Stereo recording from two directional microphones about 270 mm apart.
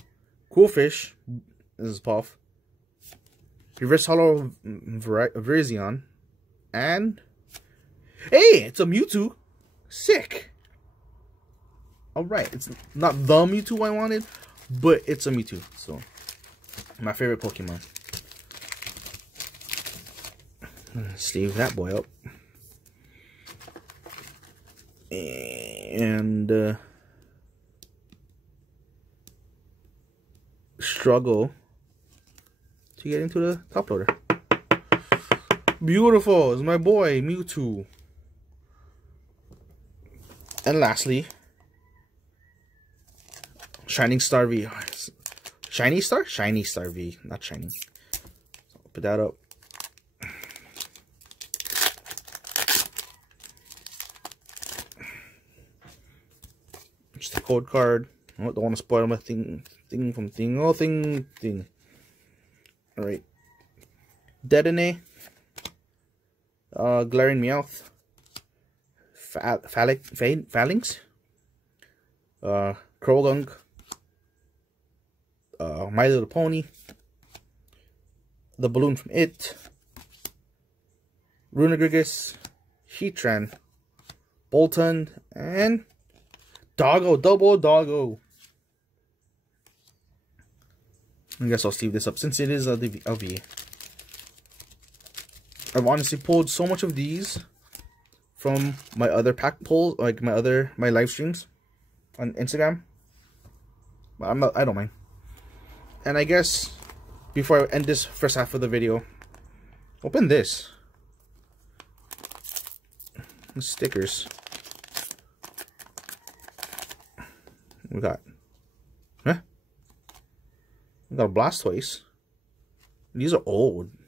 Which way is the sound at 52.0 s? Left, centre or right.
Centre.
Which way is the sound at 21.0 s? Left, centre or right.
Centre.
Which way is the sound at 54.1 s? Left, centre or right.
Centre.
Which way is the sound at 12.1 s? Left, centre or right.
Centre.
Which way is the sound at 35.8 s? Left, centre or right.
Centre.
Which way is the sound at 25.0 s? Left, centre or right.
Centre.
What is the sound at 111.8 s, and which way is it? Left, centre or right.
Crumpling, centre.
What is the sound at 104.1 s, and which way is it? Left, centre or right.
Speech, centre.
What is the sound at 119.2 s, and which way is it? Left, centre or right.
Speech, centre.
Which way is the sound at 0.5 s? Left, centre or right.
Centre.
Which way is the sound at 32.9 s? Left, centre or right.
Centre.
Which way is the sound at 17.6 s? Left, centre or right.
Left.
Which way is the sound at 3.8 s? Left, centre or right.
Centre.